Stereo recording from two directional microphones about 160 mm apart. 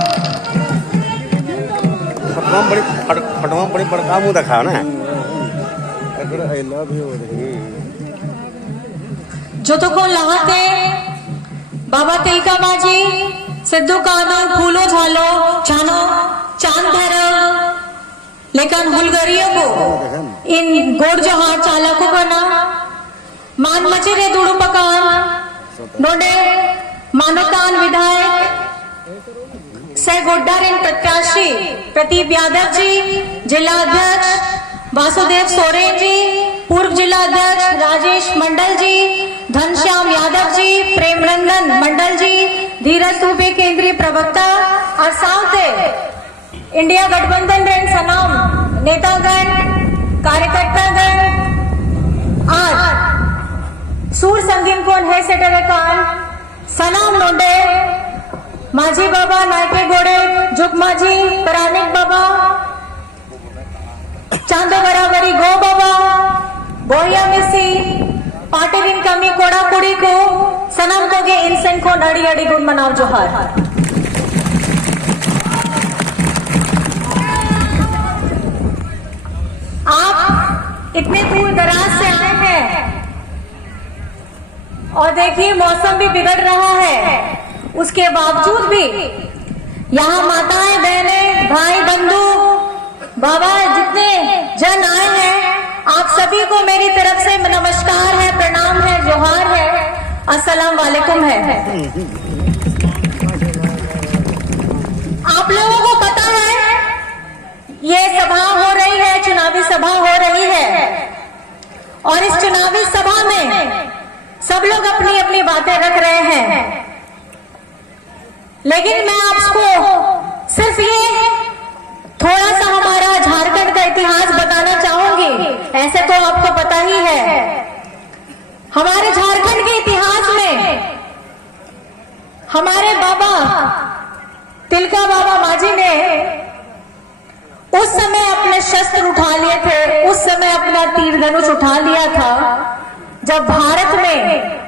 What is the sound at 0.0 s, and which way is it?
Music, centre (ahead or behind).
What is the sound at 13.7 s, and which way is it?
A man's voice, 30° right (ahead or behind).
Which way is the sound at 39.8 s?
25° right (ahead or behind).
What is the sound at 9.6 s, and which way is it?
A man's voice, 30° right (ahead or behind).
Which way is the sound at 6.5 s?
30° left (ahead or behind).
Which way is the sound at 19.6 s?
25° right (ahead or behind).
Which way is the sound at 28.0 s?
25° right (ahead or behind).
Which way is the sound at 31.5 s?
30° right (ahead or behind).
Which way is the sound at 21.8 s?
30° right (ahead or behind).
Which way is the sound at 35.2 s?
30° right (ahead or behind).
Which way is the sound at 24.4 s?
30° right (ahead or behind).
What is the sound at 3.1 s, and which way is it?
A man's voice, centre (ahead or behind).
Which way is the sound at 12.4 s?
30° right (ahead or behind).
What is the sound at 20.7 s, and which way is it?
Speech, 35° right (ahead or behind).